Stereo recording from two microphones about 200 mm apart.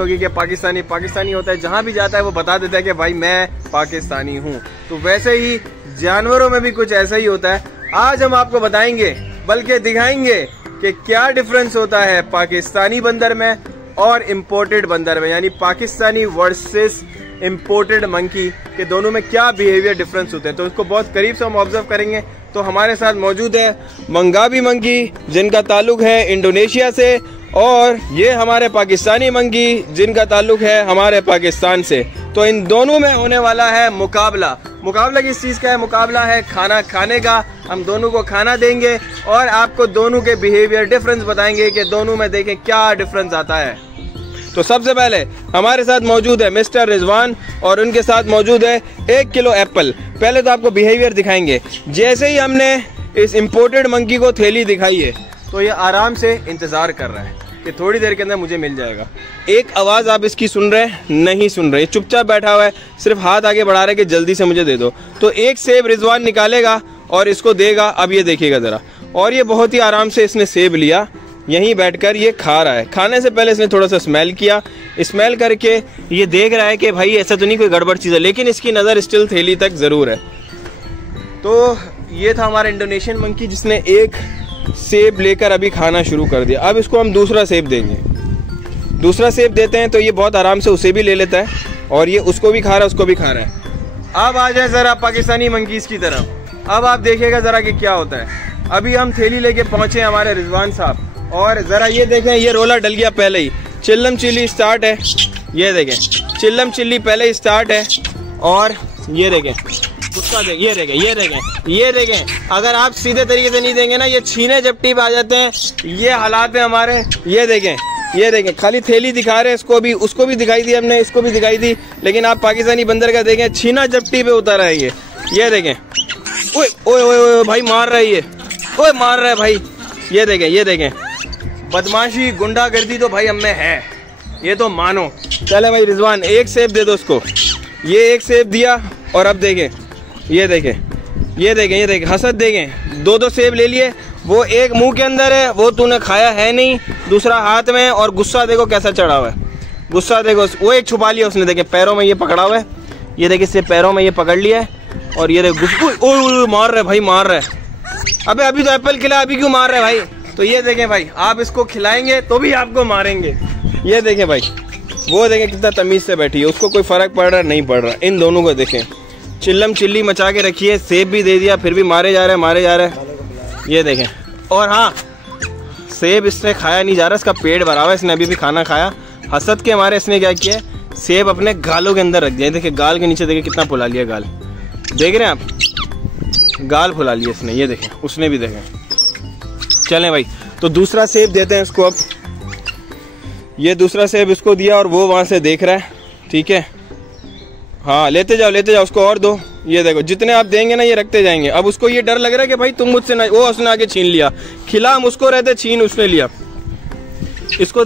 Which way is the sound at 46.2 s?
5° left (ahead or behind).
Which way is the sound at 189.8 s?
5° right (ahead or behind).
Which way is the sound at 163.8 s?
5° left (ahead or behind).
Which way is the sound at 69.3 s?
5° right (ahead or behind).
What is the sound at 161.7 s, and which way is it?
Speech, 5° right (ahead or behind).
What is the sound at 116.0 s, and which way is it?
A man's voice, 5° left (ahead or behind).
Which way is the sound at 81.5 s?
5° right (ahead or behind).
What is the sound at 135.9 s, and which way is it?
A man's voice, 5° left (ahead or behind).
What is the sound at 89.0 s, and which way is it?
Speech, centre (ahead or behind).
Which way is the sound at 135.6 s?
25° left (ahead or behind).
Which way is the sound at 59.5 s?
5° left (ahead or behind).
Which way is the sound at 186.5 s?
Centre (ahead or behind).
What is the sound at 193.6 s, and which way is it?
Speech, centre (ahead or behind).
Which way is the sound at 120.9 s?
15° left (ahead or behind).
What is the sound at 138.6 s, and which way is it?
Speech, 5° right (ahead or behind).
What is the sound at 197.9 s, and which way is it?
Speech, centre (ahead or behind).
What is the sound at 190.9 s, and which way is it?
Speech, 15° right (ahead or behind).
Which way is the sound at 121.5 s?
Centre (ahead or behind).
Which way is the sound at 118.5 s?
15° left (ahead or behind).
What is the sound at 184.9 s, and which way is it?
Music, centre (ahead or behind).